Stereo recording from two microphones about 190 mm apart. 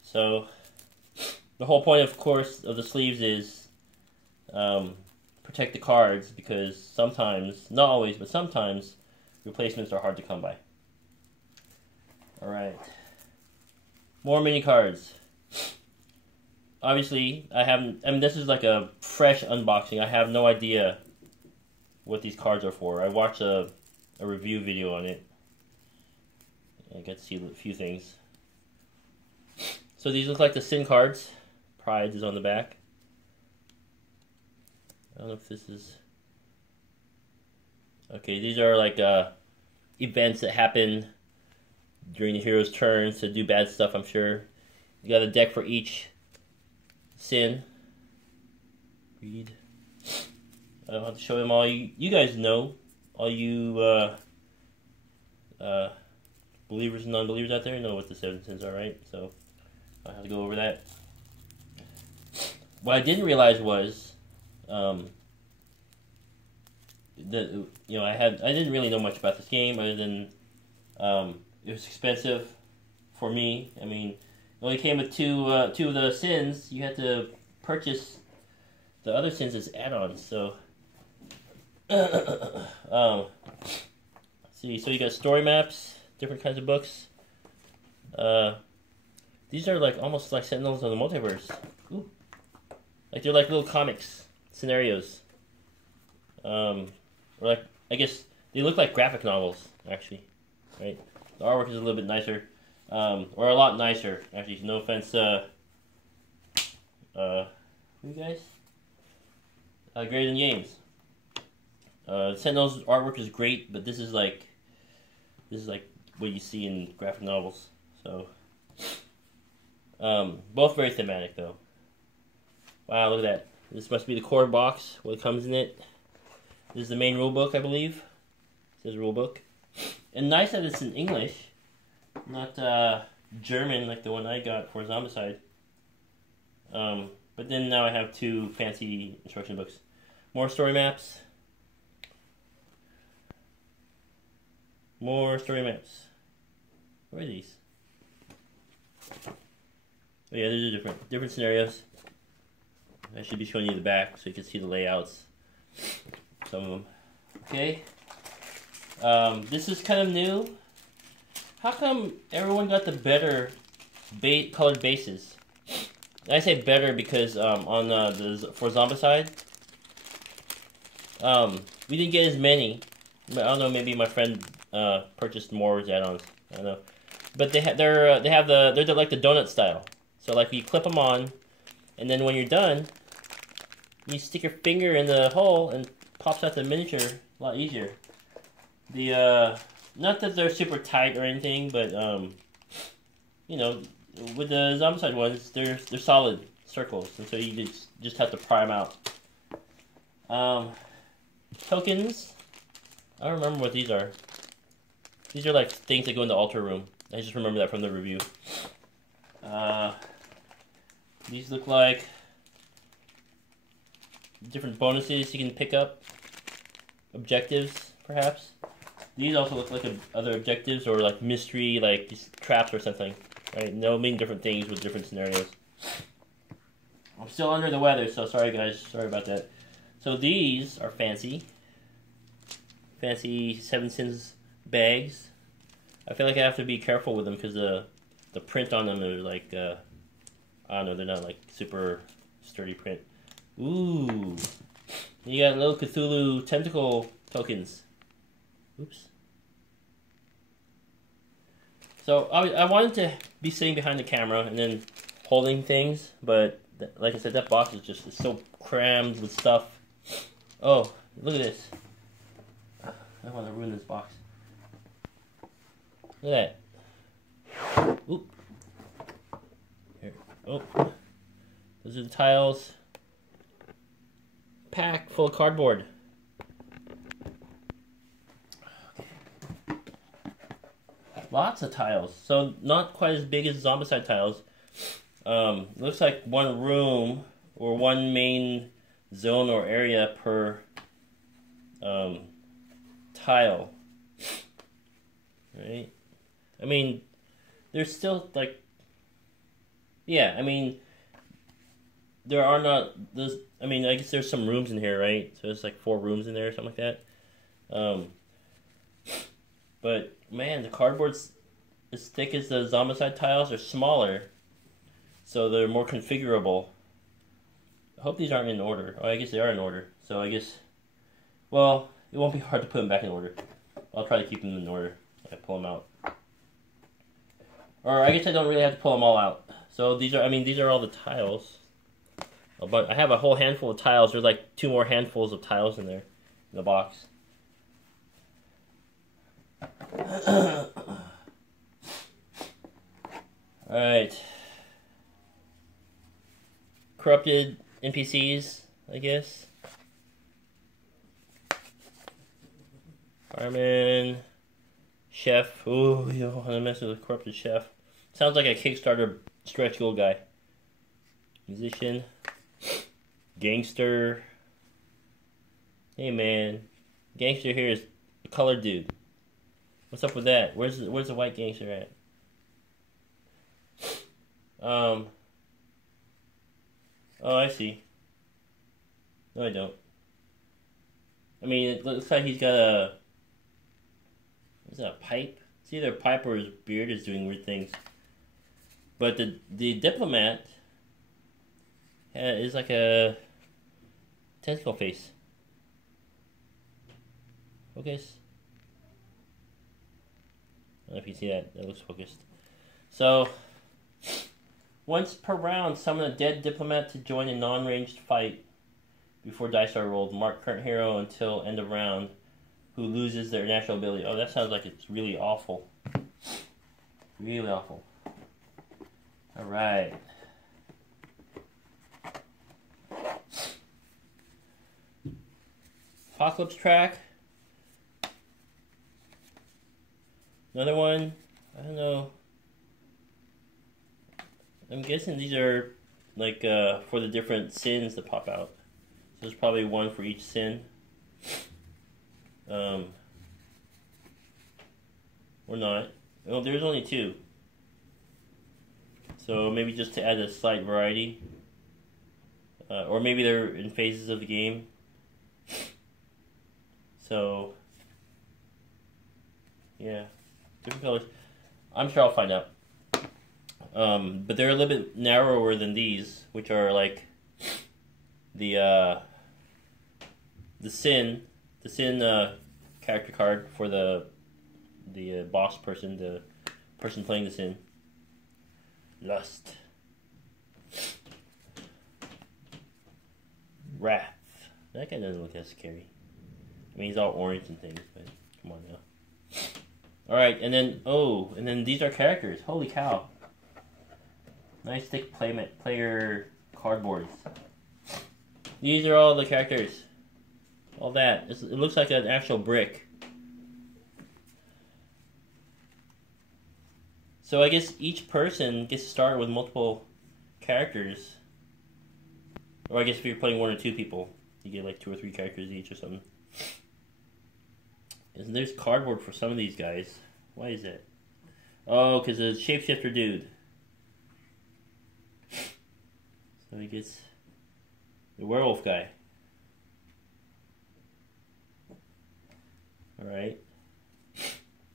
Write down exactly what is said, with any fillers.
So the whole point, of course, of the sleeves is um, protect the cards, because sometimes, not always, but sometimes replacements are hard to come by. Alright. More mini cards. Obviously, I haven't, I mean, this is like a fresh unboxing. I have no idea what these cards are for. I watched a, a review video on it. I got to see a few things. So these look like the Sin cards. Prides is on the back. I don't know if this is... Okay, these are like uh, events that happen during the hero's turns to do bad stuff, I'm sure. You got a deck for each Sin. Read. I don't have to show them all. You, you guys know. All you uh, uh, believers and non-believers out there know what the seven sins are, right? So I don't have to go over that. What I didn't realize was um, that you know I had I didn't really know much about this game other than um, it was expensive for me. I mean, it only came with two uh, two of the sins. You had to purchase the other sins as add-ons. So, um, see, so you got story maps, different kinds of books. Uh, these are like almost like Sentinels of the Multiverse. Ooh. Like they're like little comics, scenarios. Um, or like, I guess they look like graphic novels, actually, right? The artwork is a little bit nicer, um, or a lot nicer, actually. No offense, uh, uh, who you guys? Uh, Greater Than Games. Uh, Sentinel's artwork is great, but this is like, this is like what you see in graphic novels. So, um, both very thematic though. Wow, look at that. This must be the core box, what comes in it. This is the main rule book, I believe. It says rule book. And nice that it's in English, not uh, German like the one I got for Zombicide. Um, but then now I have two fancy instruction books. More story maps. More story maps. Where are these? Oh yeah, these are different, different scenarios. I should be showing you the back so you can see the layouts. Some of them. Okay. Um, this is kind of new. How come everyone got the better ba colored bases? And I say better because um, on uh, the for Zombicide, um, we didn't get as many. I don't know. Maybe my friend uh, purchased more add-ons. I don't know. But they have they're uh, they have the they're like the donut style. So like you clip them on, and then when you're done, you stick your finger in the hole and pops out the miniature a lot easier. The uh, not that they're super tight or anything, but um, you know, with the Zombicide ones, they're they're solid circles, and so you just just have to pry them out. Um, tokens. I don't remember what these are. These are like things that go in the altar room. I just remember that from the review. Uh, these look like different bonuses you can pick up. Objectives, perhaps. These also look like a, other objectives or like mystery, like these traps or something. Right? And they'll mean different things with different scenarios. I'm still under the weather, so sorry guys. Sorry about that. So these are fancy. Fancy Seven Sins bags. I feel like I have to be careful with them because the the print on them is like uh, I don't know, they're not like super sturdy print. Ooh, you got little Cthulhu tentacle tokens. Oops. So I I wanted to be sitting behind the camera and then holding things, but th like I said, that box is just is so crammed with stuff. Oh, look at this. I don't want to ruin this box. Look at that. Oop. Here. Oh. Those are the tiles. pack full of cardboard. Lots of tiles. So not quite as big as Zombicide tiles. Um, looks like one room or one main zone or area per um, tile. Right? I mean, there's still like, yeah, I mean, there are not, those, I mean, I guess there's some rooms in here, right? So it's like four rooms in there or something like that. Um, but, man, the cardboard's as thick as the Zombicide tiles are smaller. So they're more configurable. I hope these aren't in order. Oh, I guess they are in order. So I guess, well, it won't be hard to put them back in order. I'll try to keep them in order when I pull them out. Or I guess I don't really have to pull them all out. So these are, I mean, these are all the tiles. Oh, but I have a whole handful of tiles. There's like two more handfuls of tiles in there, in the box. Alright. Corrupted N P Cs, I guess. Fireman. Chef. Ooh, you don't want to mess with a corrupted chef. Sounds like a Kickstarter stretch goal guy. Musician. Gangster. Hey man. Gangster here is a colored dude. What's up with that? Where's the, where's the white gangster at? Um. Oh, I see. No, I don't. I mean, it looks like he's got a... Is that a pipe? It's either a pipe or his beard is doing weird things. But the the diplomat is like a tentacle face. Focus. I don't know if you see that. That looks focused. So, once per round, summon a dead diplomat to join a non-ranged fight before dice are rolled. Mark current hero until end of round, who loses their natural ability. Oh, that sounds like it's really awful. Really awful. Alright. Apocalypse track. Another one. I don't know. I'm guessing these are like uh, for the different sins that pop out. So there's probably one for each sin. Um, or not. Well, there's only two. So maybe just to add a slight variety. Uh, or maybe they're in phases of the game. So, yeah. Different colors. I'm sure I'll find out. Um, but they're a little bit narrower than these, which are like the uh, the sin, the sin uh, character card for the the uh, boss person, the person playing the sin. Lust, wrath. That guy doesn't look as scary. I mean, he's all orange and things, but come on now. All right, and then oh, and then these are characters. Holy cow! Nice thick play player cardboards. These are all the characters. All that. It's, it looks like an actual brick. So I guess each person gets to start with multiple characters. Or I guess if you're playing one or two people, you get like two or three characters each or something. And there's cardboard for some of these guys. Why is that? Oh, because the shapeshifter dude. So he gets the werewolf guy. Alright.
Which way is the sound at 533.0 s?
40° right (ahead or behind).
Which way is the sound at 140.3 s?
35° right (ahead or behind).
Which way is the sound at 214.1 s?
35° right (ahead or behind).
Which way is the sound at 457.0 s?
40° right (ahead or behind).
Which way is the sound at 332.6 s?
30° right (ahead or behind).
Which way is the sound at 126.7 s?
30° right (ahead or behind).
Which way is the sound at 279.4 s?
Centre (ahead or behind).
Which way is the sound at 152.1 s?
10° right (ahead or behind).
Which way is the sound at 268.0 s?
40° right (ahead or behind).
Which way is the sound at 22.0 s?
35° right (ahead or behind).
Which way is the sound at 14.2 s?
30° right (ahead or behind).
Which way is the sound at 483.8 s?
40° right (ahead or behind).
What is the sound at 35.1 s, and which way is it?
Speech, 35° right (ahead or behind).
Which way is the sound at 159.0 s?
25° right (ahead or behind).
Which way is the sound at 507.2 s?
35° right (ahead or behind).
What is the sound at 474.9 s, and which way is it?
Speech, 40° right (ahead or behind).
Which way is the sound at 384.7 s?
40° right (ahead or behind).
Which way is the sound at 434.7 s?
40° right (ahead or behind).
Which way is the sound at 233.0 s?
40° right (ahead or behind).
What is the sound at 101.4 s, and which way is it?
Speech, 35° right (ahead or behind).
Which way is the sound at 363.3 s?
35° right (ahead or behind).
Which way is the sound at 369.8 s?
30° right (ahead or behind).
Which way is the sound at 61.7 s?
30° right (ahead or behind).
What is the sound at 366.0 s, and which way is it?
Speech, 40° right (ahead or behind).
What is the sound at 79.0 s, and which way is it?
Speech, 30° right (ahead or behind).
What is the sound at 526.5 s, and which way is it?
Speech, 45° right (ahead or behind).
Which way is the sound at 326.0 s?
15° right (ahead or behind).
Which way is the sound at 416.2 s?
20° right (ahead or behind).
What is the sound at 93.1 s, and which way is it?
Speech, 35° right (ahead or behind).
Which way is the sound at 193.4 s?
35° right (ahead or behind).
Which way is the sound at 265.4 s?
Centre (ahead or behind).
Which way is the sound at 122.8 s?
35° right (ahead or behind).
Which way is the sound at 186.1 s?
30° right (ahead or behind).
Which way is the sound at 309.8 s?
35° right (ahead or behind).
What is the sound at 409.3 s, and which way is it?
Speech, 30° right (ahead or behind).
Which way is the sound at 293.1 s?
40° right (ahead or behind).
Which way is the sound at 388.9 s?
40° right (ahead or behind).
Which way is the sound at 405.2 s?
25° right (ahead or behind).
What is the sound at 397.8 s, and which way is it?
Speech, 35° right (ahead or behind).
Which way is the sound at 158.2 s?
10° right (ahead or behind).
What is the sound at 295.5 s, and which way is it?
Speech, 40° right (ahead or behind).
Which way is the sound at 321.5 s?
25° right (ahead or behind).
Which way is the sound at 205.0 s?
25° right (ahead or behind).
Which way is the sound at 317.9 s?
30° right (ahead or behind).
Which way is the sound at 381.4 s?
40° right (ahead or behind).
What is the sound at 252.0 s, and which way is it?
Speech, 30° right (ahead or behind).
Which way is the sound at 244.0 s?
10° right (ahead or behind).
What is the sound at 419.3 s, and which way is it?
Speech, 20° right (ahead or behind).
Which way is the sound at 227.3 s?
20° right (ahead or behind).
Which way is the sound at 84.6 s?
35° right (ahead or behind).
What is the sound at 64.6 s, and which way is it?
Speech, 30° right (ahead or behind).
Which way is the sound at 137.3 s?
35° right (ahead or behind).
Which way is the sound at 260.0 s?
35° right (ahead or behind).